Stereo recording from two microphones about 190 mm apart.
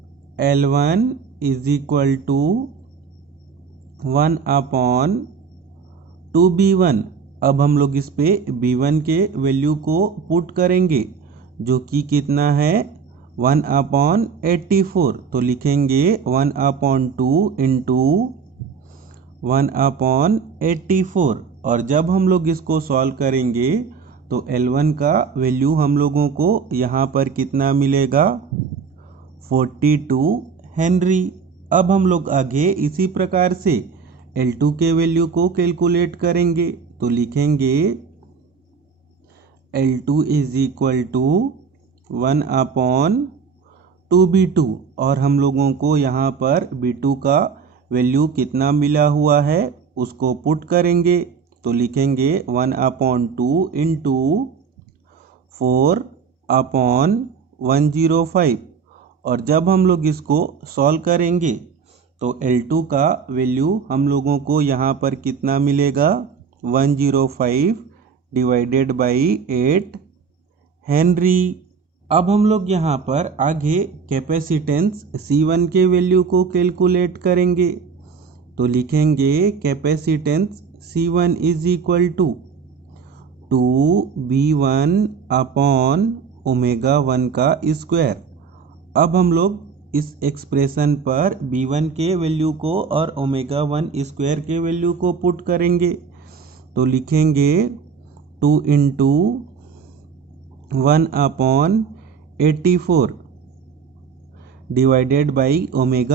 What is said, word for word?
L one is equal to one upon to be one. अब हम लोग इस पे बी वन के वैल्यू को पुट करेंगे जो कि कितना है वन अपॉन एट्टी फोर। तो लिखेंगे one upon two into one upon eighty four. और जब हम लोग इसको सॉल्व करेंगे तो एल वन का वैल्यू हम लोगों को यहाँ पर कितना मिलेगा फोर्टी टू हेनरी। अब हम लोग आगे इसी प्रकार से एल टू के वैल्यू को कैलकुलेट करेंगे। तो लिखेंगे L two is equal to one upon to be to. और हम लोगों को यहाँ पर बी टू का वैल्यू कितना मिला हुआ है उसको पुट करेंगे। तो लिखेंगे one upon two into four upon one zero five. और जब हम लोग इसको सॉल्व करेंगे तो एल टू का वैल्यू हम लोगों को यहाँ पर कितना मिलेगा one zero five divided by eight Henry. अब हम लोग यहाँ पर आगे कैपेसिटेंस सी वन के वैल्यू को कैलकुलेट करेंगे। तो लिखेंगे capacitance C one is equal to to be one upon omega one का स्क्वायर। अब हम लोग इस एक्सप्रेशन पर बी वन के वैल्यू को और ओमेगा वन स्क्वायर के वैल्यू को पुट करेंगे। तो लिखेंगे two into one upon eighty four divided by omega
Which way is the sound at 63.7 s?
55° right (ahead or behind).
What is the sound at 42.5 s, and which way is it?
A man's voice, 60° right (ahead or behind).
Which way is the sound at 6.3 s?
55° right (ahead or behind).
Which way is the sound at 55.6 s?
55° right (ahead or behind).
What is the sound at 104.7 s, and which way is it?
Speech, 55° right (ahead or behind).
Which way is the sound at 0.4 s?
55° right (ahead or behind).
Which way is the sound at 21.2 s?
40° right (ahead or behind).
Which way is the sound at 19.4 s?
50° right (ahead or behind).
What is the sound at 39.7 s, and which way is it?
Speech, 60° right (ahead or behind).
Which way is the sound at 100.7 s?
55° right (ahead or behind).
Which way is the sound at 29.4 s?
55° right (ahead or behind).